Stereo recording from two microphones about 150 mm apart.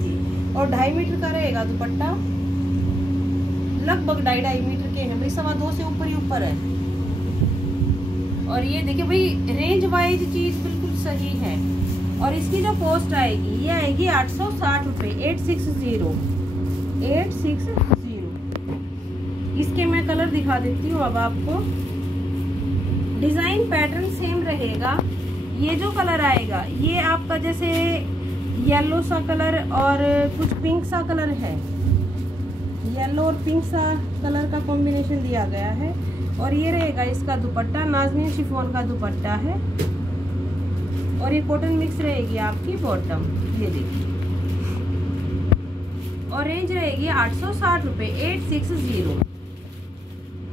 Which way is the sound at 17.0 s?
15° right (ahead or behind).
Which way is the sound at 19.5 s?
10° right (ahead or behind).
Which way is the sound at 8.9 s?
5° right (ahead or behind).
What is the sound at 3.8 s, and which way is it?
A woman's voice, 15° right (ahead or behind).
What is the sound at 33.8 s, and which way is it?
A woman's voice, 30° right (ahead or behind).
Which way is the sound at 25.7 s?
10° right (ahead or behind).